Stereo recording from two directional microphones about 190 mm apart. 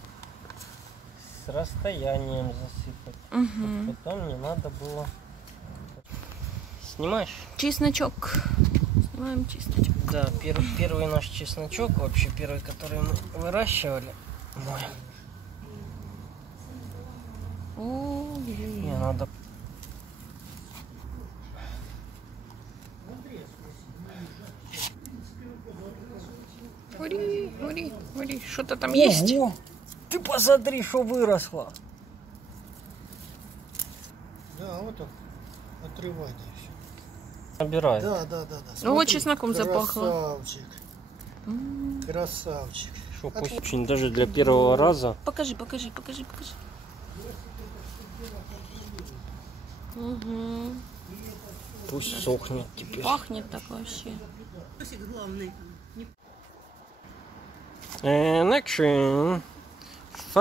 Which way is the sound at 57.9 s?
Centre (ahead or behind).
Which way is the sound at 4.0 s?
15° left (ahead or behind).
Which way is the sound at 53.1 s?
5° right (ahead or behind).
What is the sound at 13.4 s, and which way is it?
Speech, 10° right (ahead or behind).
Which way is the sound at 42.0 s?
30° right (ahead or behind).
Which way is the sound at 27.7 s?
5° right (ahead or behind).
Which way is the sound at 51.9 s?
30° left (ahead or behind).